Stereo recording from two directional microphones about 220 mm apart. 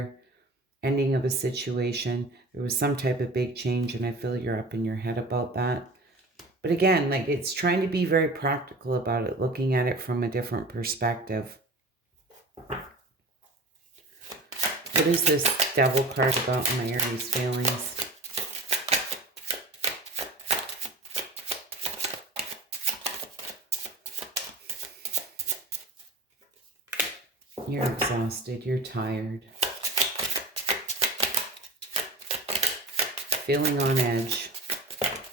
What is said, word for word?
ending of a situation. There was some type of big change, and I feel you're up in your head about that. But again, like, it's trying to be very practical about it, looking at it from a different perspective. What is this Devil card about my Aries feelings? You're exhausted. You're tired. Feeling on edge.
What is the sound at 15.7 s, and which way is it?
Speech, 45° right (ahead or behind).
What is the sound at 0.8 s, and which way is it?
Speech, 45° right (ahead or behind).